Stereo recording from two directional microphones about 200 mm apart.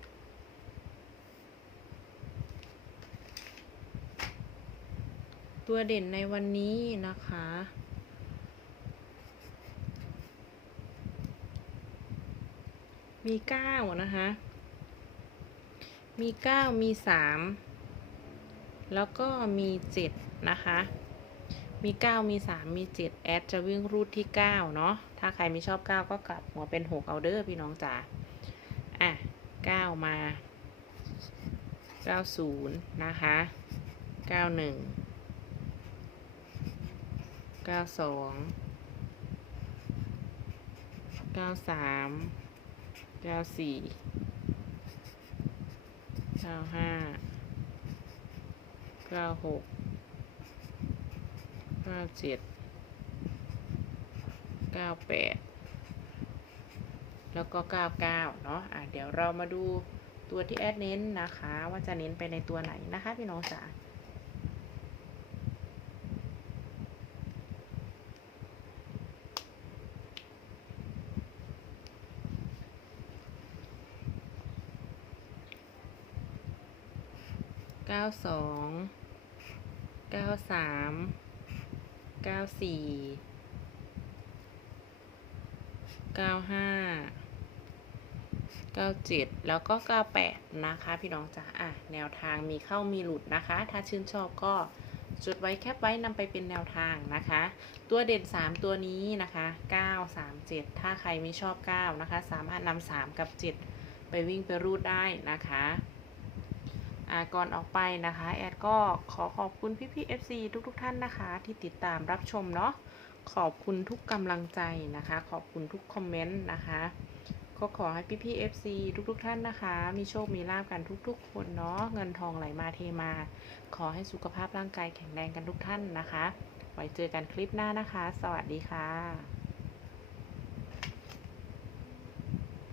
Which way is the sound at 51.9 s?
30° left (ahead or behind).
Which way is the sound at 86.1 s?
30° left (ahead or behind).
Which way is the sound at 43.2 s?
35° left (ahead or behind).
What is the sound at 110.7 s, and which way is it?
Speech, 5° left (ahead or behind).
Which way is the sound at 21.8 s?
25° left (ahead or behind).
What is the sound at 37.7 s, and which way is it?
A woman's voice, 35° left (ahead or behind).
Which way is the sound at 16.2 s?
30° left (ahead or behind).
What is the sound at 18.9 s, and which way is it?
Speech, 35° left (ahead or behind).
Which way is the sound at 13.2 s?
30° left (ahead or behind).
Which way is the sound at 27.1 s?
15° left (ahead or behind).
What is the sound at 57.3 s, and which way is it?
A woman's voice, 25° left (ahead or behind).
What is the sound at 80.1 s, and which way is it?
Speech, 35° left (ahead or behind).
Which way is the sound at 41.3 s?
30° left (ahead or behind).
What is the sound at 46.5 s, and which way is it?
Speech, 30° left (ahead or behind).